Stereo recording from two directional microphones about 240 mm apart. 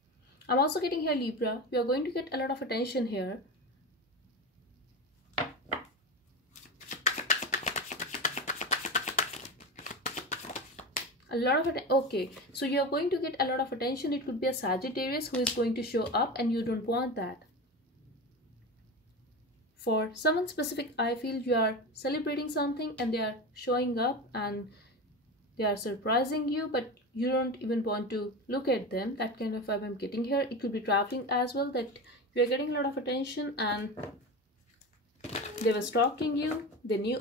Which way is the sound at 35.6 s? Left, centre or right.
Left.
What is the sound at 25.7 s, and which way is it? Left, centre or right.
A woman's voice, left.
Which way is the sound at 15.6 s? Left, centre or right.
Left.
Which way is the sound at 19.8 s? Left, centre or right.
Left.